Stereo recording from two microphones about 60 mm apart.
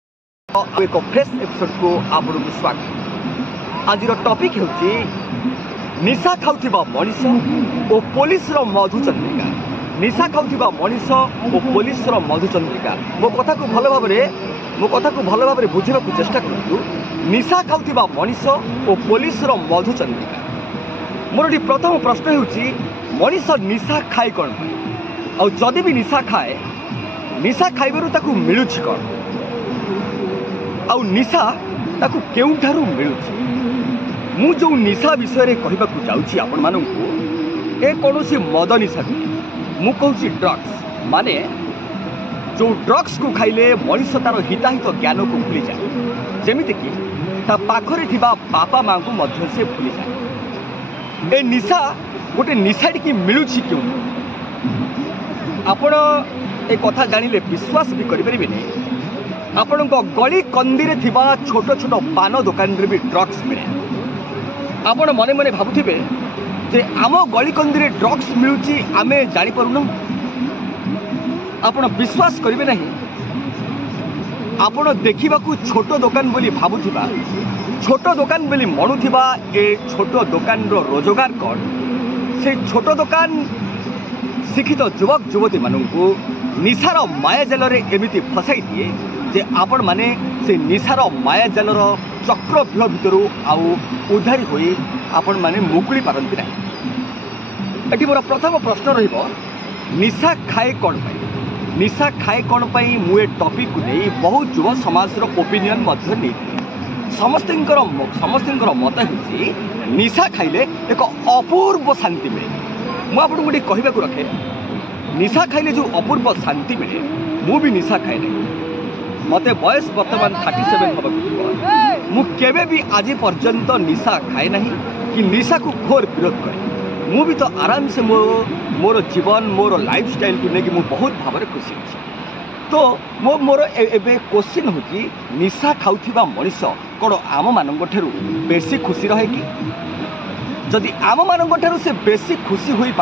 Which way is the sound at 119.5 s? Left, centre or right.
Left.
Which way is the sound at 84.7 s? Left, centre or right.
Left.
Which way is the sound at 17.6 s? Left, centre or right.
Left.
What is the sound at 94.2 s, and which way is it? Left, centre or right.
Speech, left.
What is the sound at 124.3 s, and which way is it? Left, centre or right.
Speech, left.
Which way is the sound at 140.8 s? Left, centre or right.
Left.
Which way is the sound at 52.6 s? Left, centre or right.
Left.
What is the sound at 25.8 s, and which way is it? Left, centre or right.
Speech, left.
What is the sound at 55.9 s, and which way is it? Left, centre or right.
A man's voice, left.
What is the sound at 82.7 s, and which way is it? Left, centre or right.
Speech, left.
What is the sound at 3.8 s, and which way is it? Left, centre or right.
Speech, left.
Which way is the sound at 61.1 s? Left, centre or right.
Left.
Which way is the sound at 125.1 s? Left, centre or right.
Left.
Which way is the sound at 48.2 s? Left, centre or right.
Left.